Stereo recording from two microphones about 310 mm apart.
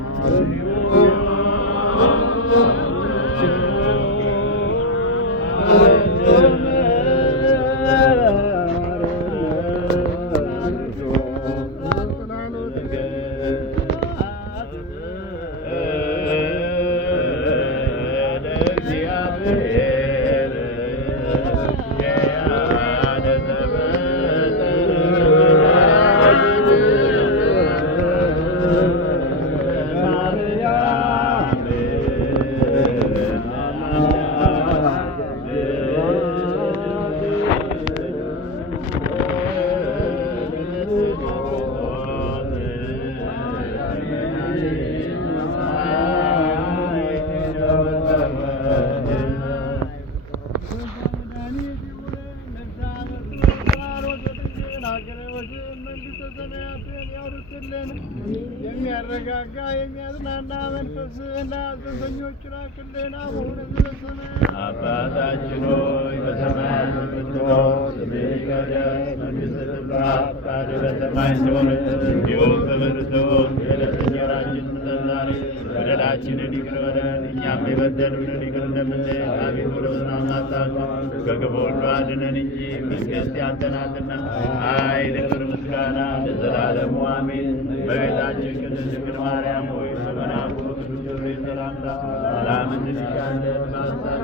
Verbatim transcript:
የሚያረጋጋ የሚያዝናና መንፈስና ዘዘኞች ላክልን። አቡነ ዘበሰማያት አባታችን ሆይ በሰማያት የምትኖር ስምህ ይቀደስ፣ መንግሥትህ ትምጣ፣ ፈቃድህ በሰማይ እንደሆነች እንዲሁም በምድር ትሁን። የዕለት እንጀራችንን ስጠን ዛሬ፣ በደላችንን ይቅር በለን እኛም የበደሉንን ይቅር እንደምንል፣ አቤቱ ወደ ፈተና አታግባን ከክፉ ሁሉ አድነን እንጂ መንግሥት ያንተ ናትና ኃይል፣ ክብር፣ ምስጋና ለዘላለሙ አሜን። እመቤታችን ቅድስት ድንግል ማርያም ሆይ በመልአኩ ቅዱስ ገብርኤል ሰላምታ ሰላም እንልሻለን።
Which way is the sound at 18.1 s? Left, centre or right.
Left.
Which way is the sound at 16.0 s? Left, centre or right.
Left.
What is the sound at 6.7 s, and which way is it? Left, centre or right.
Music, left.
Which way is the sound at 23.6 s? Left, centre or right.
Left.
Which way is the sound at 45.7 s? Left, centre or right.
Left.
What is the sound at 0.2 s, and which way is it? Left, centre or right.
Chant, left.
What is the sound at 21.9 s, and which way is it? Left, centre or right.
Music, left.